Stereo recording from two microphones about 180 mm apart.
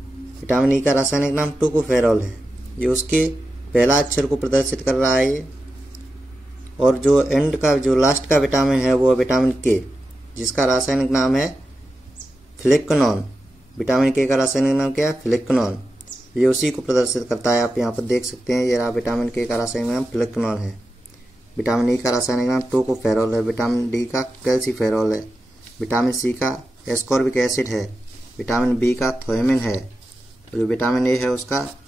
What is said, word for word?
Vitamin E का रासायनिक नाम टोकोफेरॉल है। ये उसके पहला अक्षर को प्रदर्शित कर रहा है। और जो एंड का जो लास्ट का विटामिन है वो विटामिन के, जिसका रासायनिक नाम है फ्लेक्नोन। विटामिन के का रासायनिक नाम क्या है? फ्लेक्नोन। ये उसी को प्रदर्शित करता है। आप यहाँ पर देख सकते हैं, ये रहा विटामिन के का रासायनिक नाम फ्लेक्नोन है। विटामिन ई का रासायनिक नाम टोकोफेरॉल है। विटामिन डी का कैल्सीफेरॉल है। विटामिन सी का एस्कॉर्बिक एसिड है। विटामिन बी का थायमिन है। जो विटामिन ए है उसका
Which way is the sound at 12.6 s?
Centre (ahead or behind).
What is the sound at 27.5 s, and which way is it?
Speech, 15° left (ahead or behind).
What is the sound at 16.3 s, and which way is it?
Speech, centre (ahead or behind).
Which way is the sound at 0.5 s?
5° right (ahead or behind).